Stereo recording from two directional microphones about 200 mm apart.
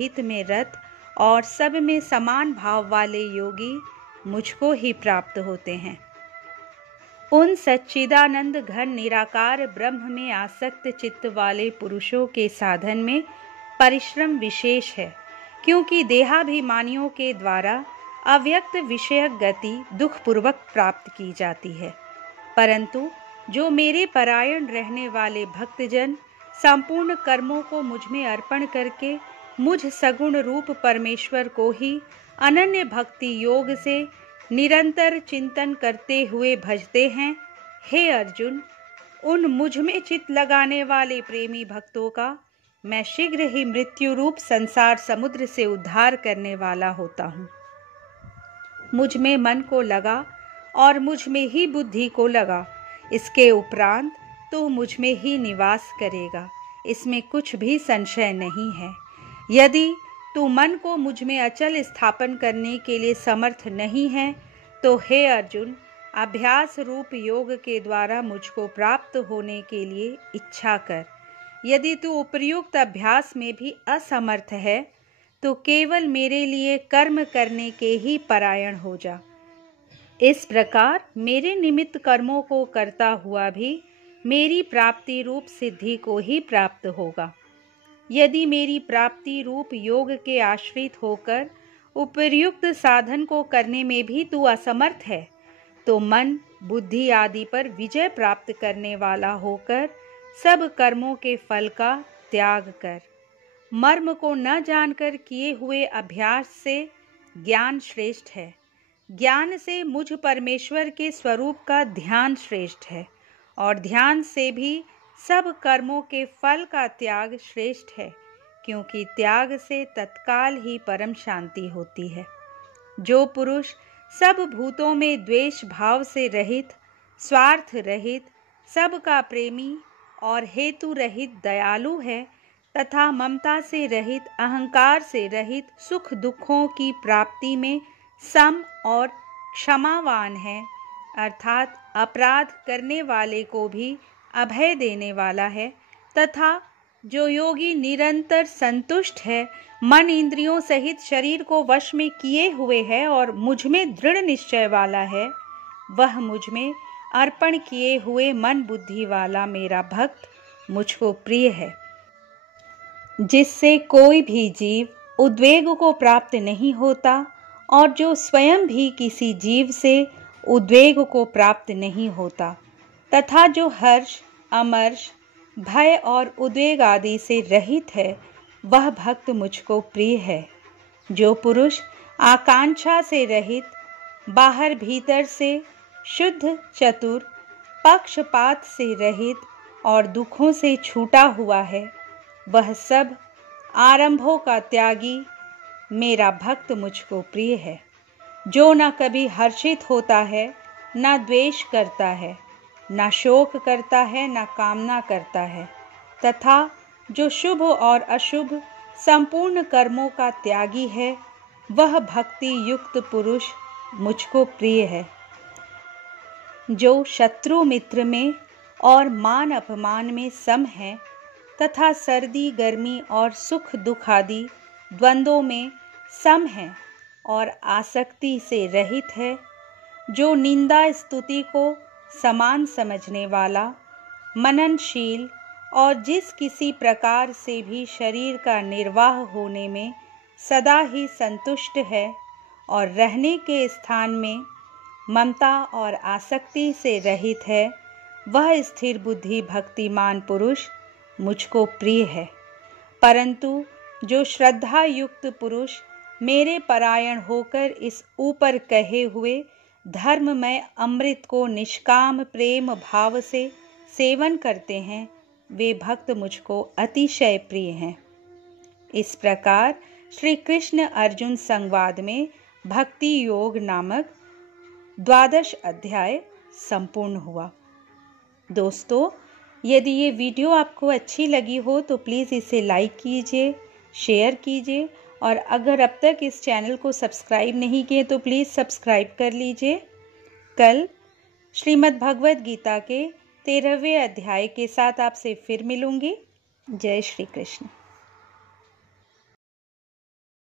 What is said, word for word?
हित में रत और सब में समान भाव वाले योगी मुझको ही प्राप्त होते हैं। उन सच्चिदानंद घन निराकार ब्रह्म में आसक्त चित्त वाले पुरुषों के साधन में परिश्रम विशेष है, क्योंकि देहाभिमानियों के द्वारा अव्यक्त विषयक गति दुखपूर्वक प्राप्त की जाती है। परंतु जो मेरे परायण रहने वाले भक्तजन संपूर्ण कर्मों को मुझ में अर्पण करके मुझ सगुण रूप परमेश्वर को ही अनन्य भक्ति योग से निरंतर चिंतन करते हुए भजते हैं, हे अर्जुन, उन मुझ में चित्त लगाने वाले प्रेमी भक्तों का मैं शीघ्र ही मृत्यु रूप संसार समुद्र से उद्धार करने वाला होता हूँ। मुझ में मन को लगा और मुझ में ही बुद्धि को लगा, इसके उपरांत तो मुझ में ही निवास करेगा, इसमें कुछ भी संशय नहीं है। यदि तू मन को मुझ में अचल स्थापन करने के लिए समर्थ नहीं है तो हे अर्जुन, अभ्यास रूप योग के द्वारा मुझको प्राप्त होने के लिए इच्छा कर। यदि तू उपयुक्त अभ्यास में भी असमर्थ है तो केवल मेरे लिए कर्म करने के ही परायण हो जा। इस प्रकार मेरे निमित्त कर्मों को करता हुआ भी मेरी प्राप्ति रूप सिद्धि को ही प्राप्त होगा। यदि मेरी प्राप्ति रूप योग के आश्रित होकर उपयुक्त साधन को करने में भी तू असमर्थ है तो मन, बुद्धि आदि पर विजय प्राप्त करने वाला होकर सब कर्मों के फल का त्याग कर। मर्म को न जानकर किए हुए अभ्यास से ज्ञान श्रेष्ठ है। ज्ञान से मुझ परमेश्वर के स्वरूप का ध्यान श्रेष्ठ है और ध्यान से भी सब कर्मों के फल का त्याग श्रेष्ठ है, क्योंकि त्याग से तत्काल ही परम शांति होती है। जो पुरुष सब भूतों में द्वेष भाव से रहित, स्वार्थ रहित, सबका प्रेमी और हेतु रहित दयालु है तथा ममता से रहित, अहंकार से रहित, सुख दुखों की प्राप्ति में सम और क्षमावान है, अर्थात अपराध करने वाले को भी अभय देने वाला है, तथा जो योगी निरंतर संतुष्ट है, मन इंद्रियों सहित शरीर को वश में किए हुए है और मुझ में दृढ़ निश्चय वाला है, वह मुझ में अर्पण किए हुए मन बुद्धि वाला मेरा भक्त मुझको प्रिय है। जिससे कोई भी जीव उद्वेग को प्राप्त नहीं होता और जो स्वयं भी किसी जीव से उद्वेग को प्राप्त नहीं होता, तथा जो हर्ष, अमर्ष, भय और उद्वेग आदि से रहित है, वह भक्त मुझको प्रिय है। जो पुरुष आकांक्षा से रहित, बाहर भीतर से शुद्ध, चतुर, पक्षपात से रहित और दुखों से छूटा हुआ है, वह सब आरंभों का त्यागी मेरा भक्त मुझको प्रिय है। जो न कभी हर्षित होता है, न द्वेष करता है, न शोक करता है, न कामना करता है, तथा जो शुभ और अशुभ संपूर्ण कर्मों का त्यागी है, वह भक्ति युक्त पुरुष मुझको प्रिय है। जो शत्रु मित्र में और मान अपमान में सम है, तथा सर्दी गर्मी और सुख दुख आदि द्वंद्वों में सम है और आसक्ति से रहित है, जो निंदा स्तुति को समान समझने वाला, मननशील और जिस किसी प्रकार से भी शरीर का निर्वाह होने में सदा ही संतुष्ट है और रहने के स्थान में ममता और आसक्ति से रहित है, वह स्थिर बुद्धि भक्तिमान पुरुष मुझको प्रिय है। परंतु जो श्रद्धा युक्त पुरुष मेरे परायण होकर इस ऊपर कहे हुए धर्ममय अमृत को निष्काम प्रेम भाव से सेवन करते हैं, वे भक्त मुझको अतिशय प्रिय हैं। इस प्रकार श्री कृष्ण अर्जुन संवाद में भक्ति योग नामक द्वादश अध्याय संपूर्ण हुआ। दोस्तों, यदि ये वीडियो आपको अच्छी लगी हो तो प्लीज़ इसे लाइक कीजिए, शेयर कीजिए और अगर अब तक इस चैनल को सब्सक्राइब नहीं किए तो प्लीज़ सब्सक्राइब कर लीजिए। कल श्रीमद् भगवद गीता के तेरहवें अध्याय के साथ आपसे फिर मिलूंगी। जय श्री कृष्ण।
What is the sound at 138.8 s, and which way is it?
A woman's voice, 45° right (ahead or behind).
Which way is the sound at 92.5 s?
45° right (ahead or behind).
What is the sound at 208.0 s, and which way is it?
A woman's voice, 40° right (ahead or behind).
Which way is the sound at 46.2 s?
45° right (ahead or behind).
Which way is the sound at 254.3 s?
40° right (ahead or behind).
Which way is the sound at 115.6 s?
45° right (ahead or behind).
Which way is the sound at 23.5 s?
45° right (ahead or behind).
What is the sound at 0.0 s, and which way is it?
A woman's voice, 40° right (ahead or behind).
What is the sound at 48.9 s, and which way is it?
Speech, 45° right (ahead or behind).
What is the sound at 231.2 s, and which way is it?
Speech, 40° right (ahead or behind).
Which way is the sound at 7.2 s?
45° right (ahead or behind).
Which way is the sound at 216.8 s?
45° right (ahead or behind).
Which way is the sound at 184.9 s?
40° right (ahead or behind).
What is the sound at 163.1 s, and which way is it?
A woman's voice, 45° right (ahead or behind).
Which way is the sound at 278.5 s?
40° right (ahead or behind).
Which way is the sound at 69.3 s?
45° right (ahead or behind).